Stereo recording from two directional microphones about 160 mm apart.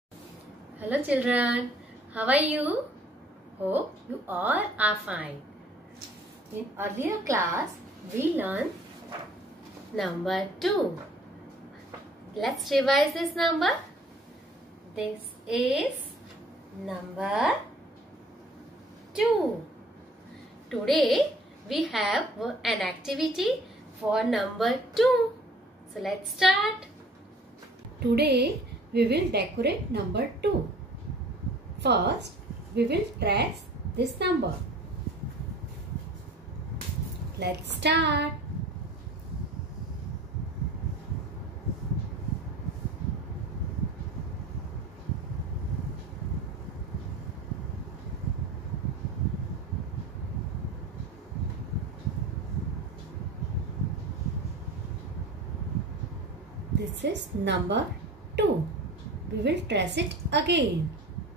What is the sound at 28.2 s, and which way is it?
A woman's voice, 90° right.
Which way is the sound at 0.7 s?
10° right (ahead or behind).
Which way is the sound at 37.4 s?
90° right.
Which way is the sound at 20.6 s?
Centre (ahead or behind).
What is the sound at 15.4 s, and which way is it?
A woman's voice, centre (ahead or behind).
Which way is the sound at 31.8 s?
90° right.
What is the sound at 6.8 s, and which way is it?
A woman's voice, 15° right (ahead or behind).